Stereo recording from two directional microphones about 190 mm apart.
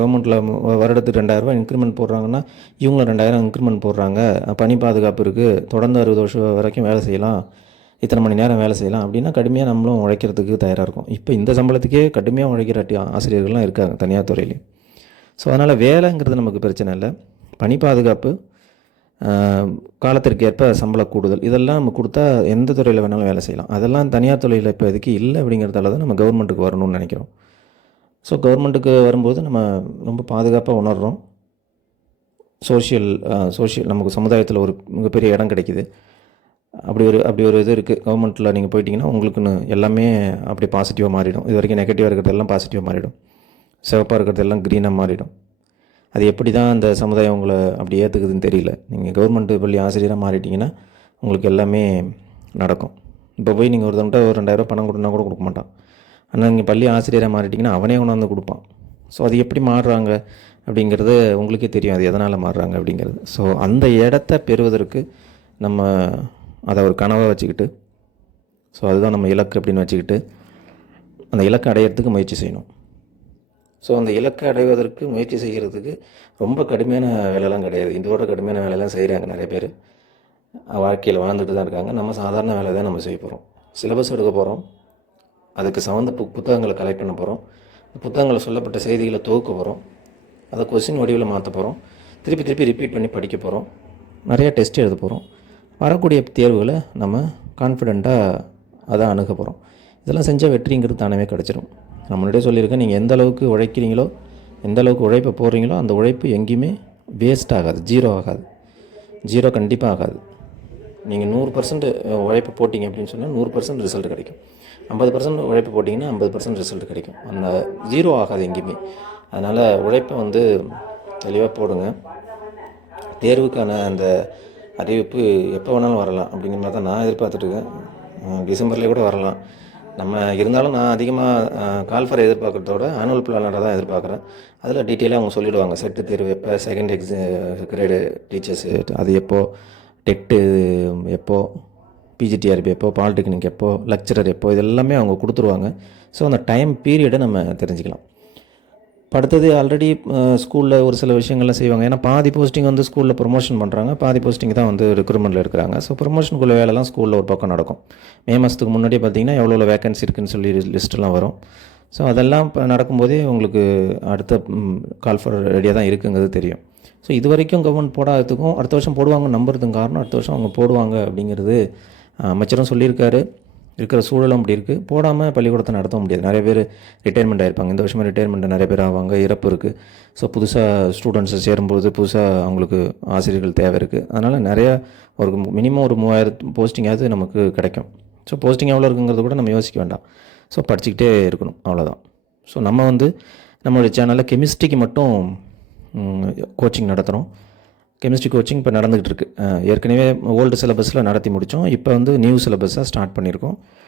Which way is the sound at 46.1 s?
35° right (ahead or behind).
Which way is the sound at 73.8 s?
40° right (ahead or behind).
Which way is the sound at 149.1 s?
30° right (ahead or behind).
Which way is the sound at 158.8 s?
35° right (ahead or behind).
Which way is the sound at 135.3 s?
35° right (ahead or behind).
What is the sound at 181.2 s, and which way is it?
Speech, 40° right (ahead or behind).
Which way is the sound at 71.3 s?
40° right (ahead or behind).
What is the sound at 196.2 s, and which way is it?
Speech, 45° right (ahead or behind).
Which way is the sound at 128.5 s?
35° right (ahead or behind).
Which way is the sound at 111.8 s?
30° right (ahead or behind).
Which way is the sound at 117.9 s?
30° right (ahead or behind).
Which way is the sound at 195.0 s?
30° right (ahead or behind).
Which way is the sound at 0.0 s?
35° right (ahead or behind).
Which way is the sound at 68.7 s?
35° right (ahead or behind).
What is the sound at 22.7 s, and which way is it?
Speech, 40° right (ahead or behind).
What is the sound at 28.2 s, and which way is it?
Speech, 35° right (ahead or behind).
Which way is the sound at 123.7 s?
35° right (ahead or behind).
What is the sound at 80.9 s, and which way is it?
A man's voice, 30° right (ahead or behind).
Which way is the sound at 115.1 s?
30° right (ahead or behind).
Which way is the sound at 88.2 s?
35° right (ahead or behind).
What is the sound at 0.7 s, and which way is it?
Speech, 40° right (ahead or behind).